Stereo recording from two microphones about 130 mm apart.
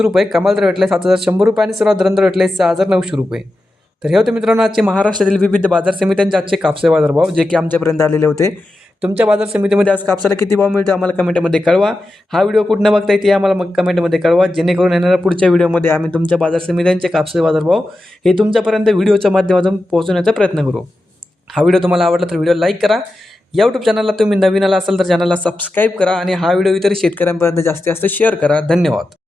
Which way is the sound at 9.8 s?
15° left (ahead or behind).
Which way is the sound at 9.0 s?
15° right (ahead or behind).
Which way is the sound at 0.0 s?
Centre (ahead or behind).